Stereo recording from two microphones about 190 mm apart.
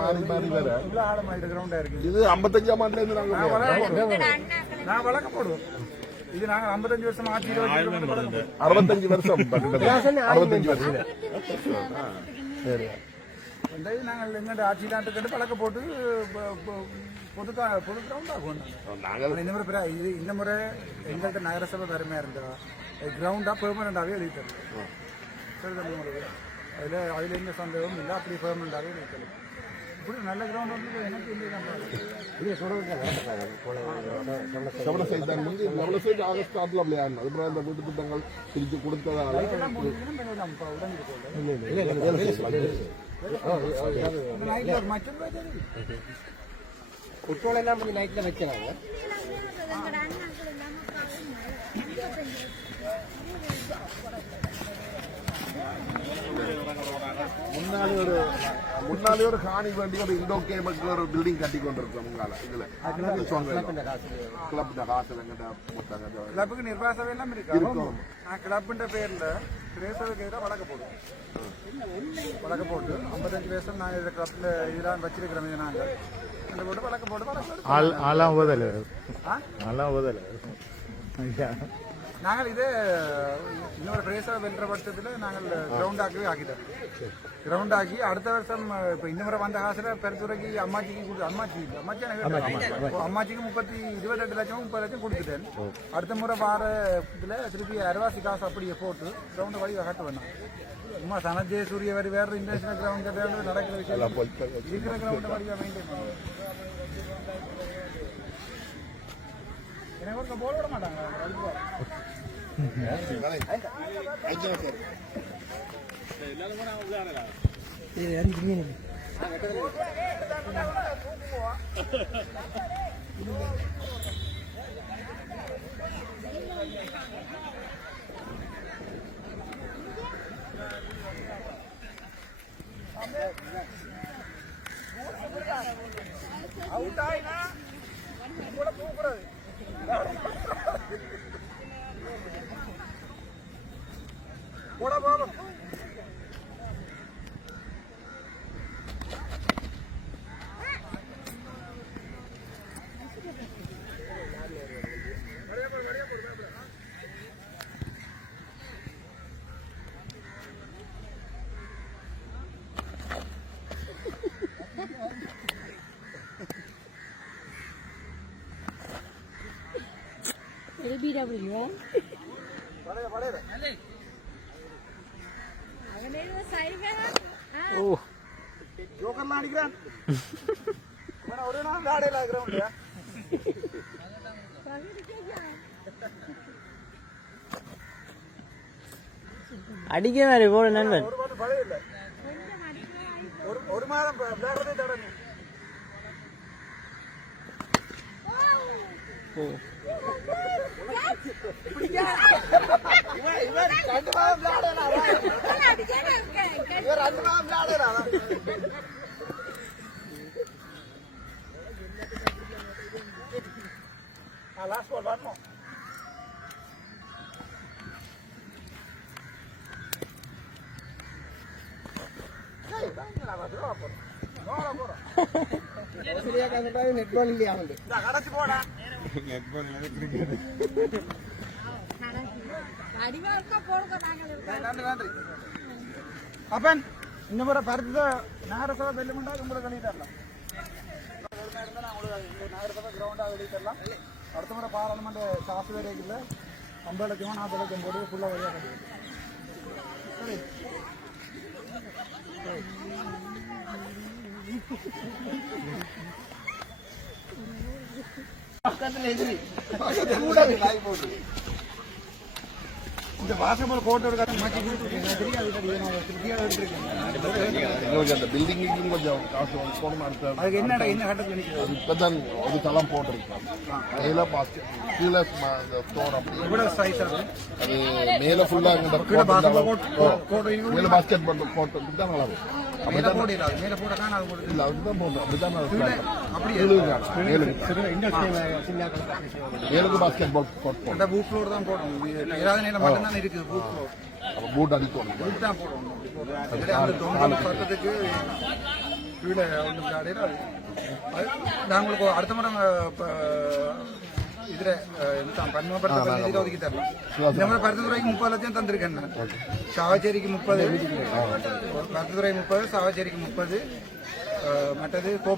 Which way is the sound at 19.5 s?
20° right (ahead or behind).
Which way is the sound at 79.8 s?
Centre (ahead or behind).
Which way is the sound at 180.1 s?
Centre (ahead or behind).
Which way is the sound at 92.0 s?
Centre (ahead or behind).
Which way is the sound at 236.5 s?
5° right (ahead or behind).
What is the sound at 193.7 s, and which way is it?
Speech, 15° right (ahead or behind).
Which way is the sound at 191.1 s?
15° right (ahead or behind).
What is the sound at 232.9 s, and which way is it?
Speech, 60° right (ahead or behind).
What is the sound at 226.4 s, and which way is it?
A man's voice, 50° left (ahead or behind).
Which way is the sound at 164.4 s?
60° left (ahead or behind).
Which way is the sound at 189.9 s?
5° left (ahead or behind).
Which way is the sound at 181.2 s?
15° right (ahead or behind).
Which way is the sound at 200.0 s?
20° left (ahead or behind).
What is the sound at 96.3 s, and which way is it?
Speech, 10° right (ahead or behind).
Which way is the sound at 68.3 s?
5° right (ahead or behind).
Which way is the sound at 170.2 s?
10° left (ahead or behind).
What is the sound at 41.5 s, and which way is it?
Speech, 25° right (ahead or behind).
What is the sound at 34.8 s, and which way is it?
A man's voice, 35° right (ahead or behind).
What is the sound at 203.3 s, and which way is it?
Chatter, 45° right (ahead or behind).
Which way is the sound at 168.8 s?
10° right (ahead or behind).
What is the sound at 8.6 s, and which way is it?
A man's voice, 5° left (ahead or behind).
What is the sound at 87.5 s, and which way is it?
A man's voice, 10° right (ahead or behind).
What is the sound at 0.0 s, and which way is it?
A man's voice, 20° right (ahead or behind).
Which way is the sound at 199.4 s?
5° right (ahead or behind).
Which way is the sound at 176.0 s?
55° left (ahead or behind).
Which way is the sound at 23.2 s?
10° right (ahead or behind).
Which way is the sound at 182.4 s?
5° right (ahead or behind).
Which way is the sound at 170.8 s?
25° left (ahead or behind).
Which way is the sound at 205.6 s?
55° left (ahead or behind).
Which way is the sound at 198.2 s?
60° left (ahead or behind).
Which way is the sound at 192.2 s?
55° left (ahead or behind).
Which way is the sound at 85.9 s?
Centre (ahead or behind).